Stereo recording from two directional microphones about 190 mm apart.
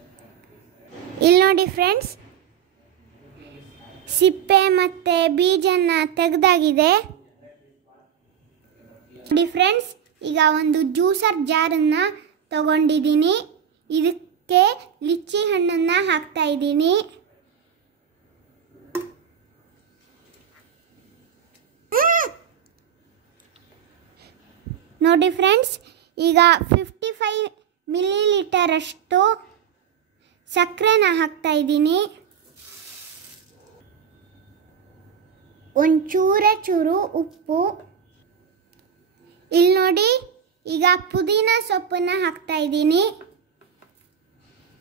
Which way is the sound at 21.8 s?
45° right (ahead or behind).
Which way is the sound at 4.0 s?
60° right (ahead or behind).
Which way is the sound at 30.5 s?
70° right (ahead or behind).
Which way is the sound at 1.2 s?
55° right (ahead or behind).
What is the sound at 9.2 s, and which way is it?
A woman's voice, 65° right (ahead or behind).